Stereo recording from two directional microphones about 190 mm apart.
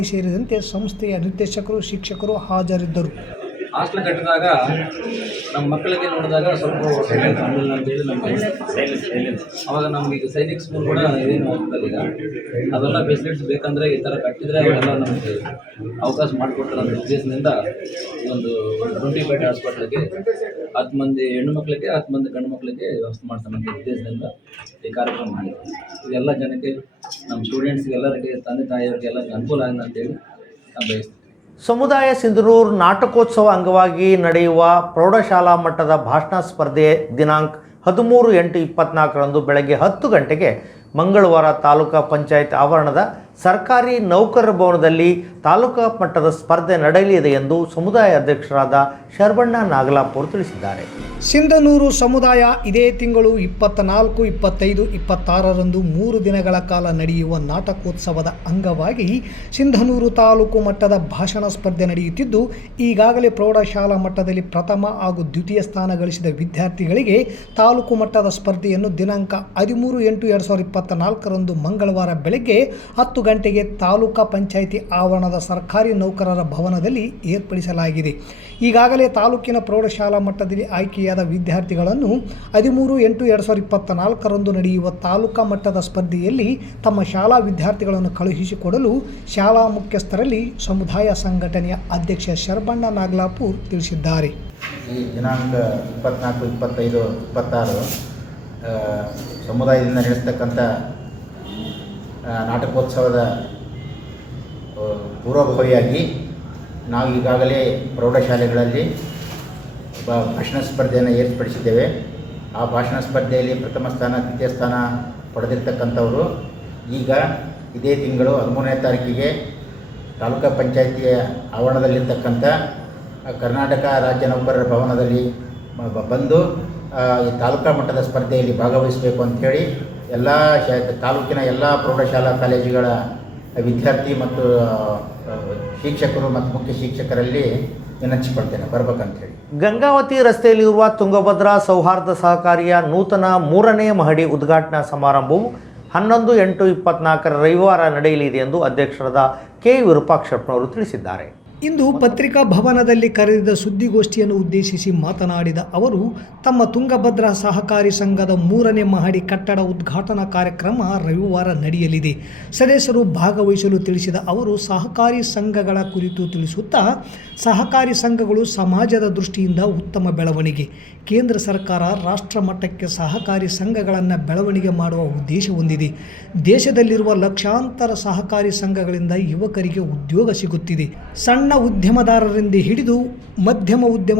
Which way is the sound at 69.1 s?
40° left (ahead or behind).